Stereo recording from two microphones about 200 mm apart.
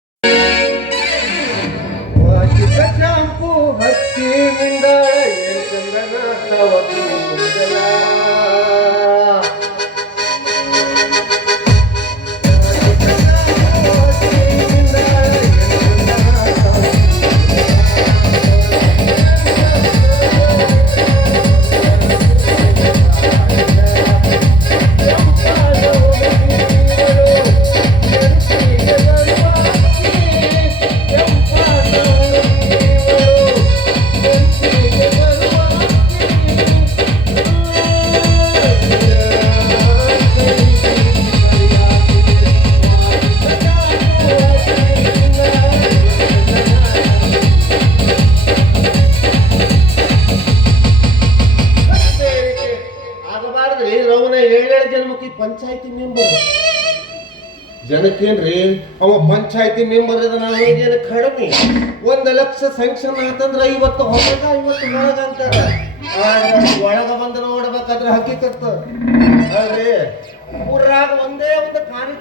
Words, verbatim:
shampoo ಹಚ್ಚಿ ಮಿಂದಾಳ ಚಂದನ ತವತು ಮೊದಲ ಪಂಚಾಯತಿ member ಜನಕ್ಕೇನ್ರಿ ಅವ ಪಂಚಾಯತಿ ಮೆಂಬರ್ ನಾವೇನು ಕಡಿಮೆ ಒಂದ್ ಲಕ್ಷ ಸ್ಯಾಂಕ್ಷನ್ ಆತಂದ್ರ ಐವತ್ತು ಹೊರಗ ಐವತ್ತು ಒಳಗ ಅಂತಾರ ಒಳಗ ಬಂದ ನೋಡ್ಬೇಕಾದ್ರೆ ಹಕ್ಕಿಕತ್ತ ಅಲ್ರಿ ಊರಾಗ ಒಂದೇ ಒಂದು ಕಾರ್ಯ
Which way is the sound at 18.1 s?
20° left (ahead or behind).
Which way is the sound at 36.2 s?
25° left (ahead or behind).